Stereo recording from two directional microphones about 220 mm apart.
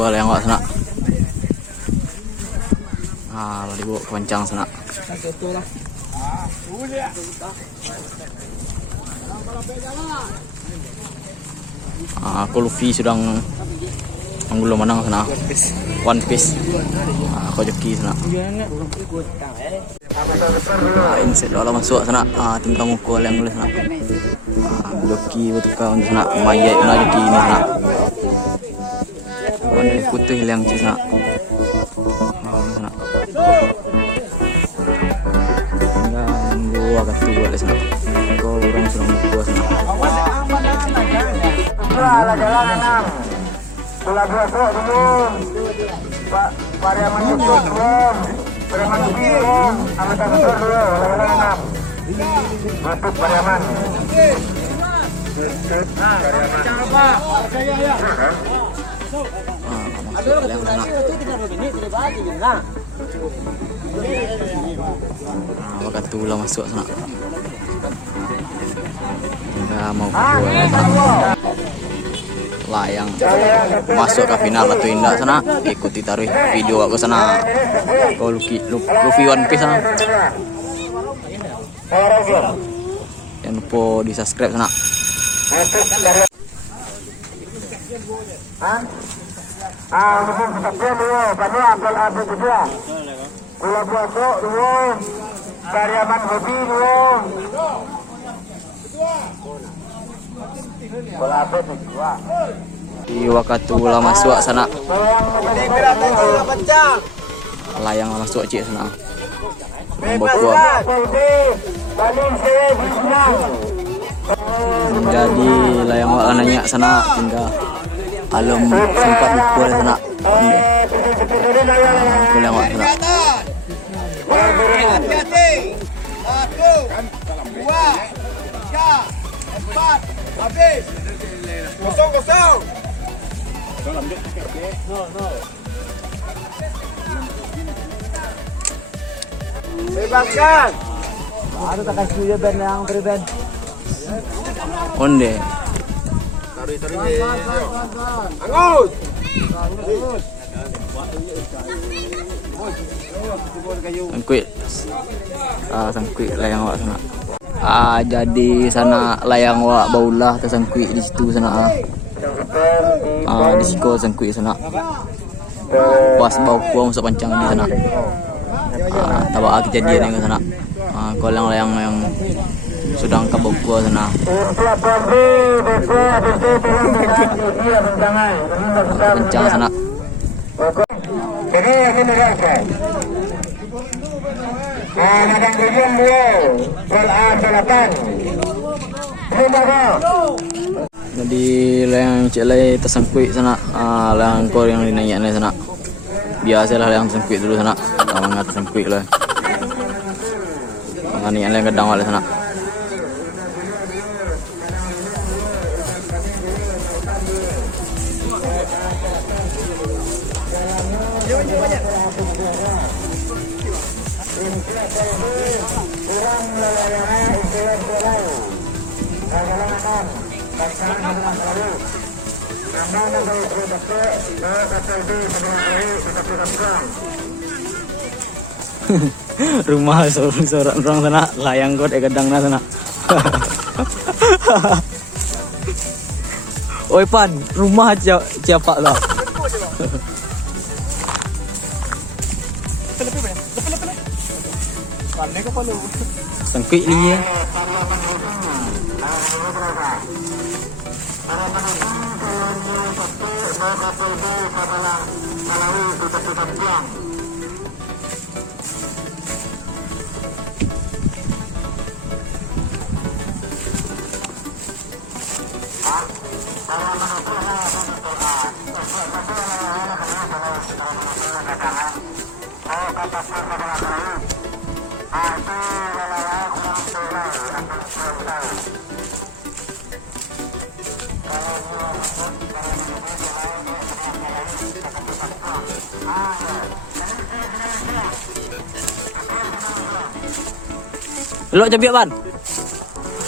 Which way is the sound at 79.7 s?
50° left (ahead or behind).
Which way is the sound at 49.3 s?
10° left (ahead or behind).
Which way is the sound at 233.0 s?
Centre (ahead or behind).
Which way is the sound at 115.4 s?
25° left (ahead or behind).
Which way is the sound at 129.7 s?
45° left (ahead or behind).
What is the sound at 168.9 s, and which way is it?
Speech, centre (ahead or behind).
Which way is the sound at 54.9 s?
50° right (ahead or behind).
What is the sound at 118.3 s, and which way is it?
A man's voice, 10° right (ahead or behind).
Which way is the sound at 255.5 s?
25° right (ahead or behind).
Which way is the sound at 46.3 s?
20° left (ahead or behind).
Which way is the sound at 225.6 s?
45° right (ahead or behind).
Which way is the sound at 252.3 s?
20° right (ahead or behind).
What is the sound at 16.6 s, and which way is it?
Speech, 40° left (ahead or behind).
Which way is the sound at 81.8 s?
35° left (ahead or behind).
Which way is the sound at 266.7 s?
20° right (ahead or behind).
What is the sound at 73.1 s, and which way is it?
Speech, 45° left (ahead or behind).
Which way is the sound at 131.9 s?
45° left (ahead or behind).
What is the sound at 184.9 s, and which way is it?
A man's voice, 50° left (ahead or behind).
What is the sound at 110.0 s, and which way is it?
Speech, 10° left (ahead or behind).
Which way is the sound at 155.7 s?
10° left (ahead or behind).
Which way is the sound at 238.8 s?
Centre (ahead or behind).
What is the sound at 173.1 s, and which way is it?
A man's voice, centre (ahead or behind).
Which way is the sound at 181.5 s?
45° left (ahead or behind).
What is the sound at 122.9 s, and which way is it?
Music, 40° left (ahead or behind).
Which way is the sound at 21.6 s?
Centre (ahead or behind).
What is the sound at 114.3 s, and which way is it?
Cattle, 25° left (ahead or behind).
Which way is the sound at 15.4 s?
45° left (ahead or behind).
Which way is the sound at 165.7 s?
40° left (ahead or behind).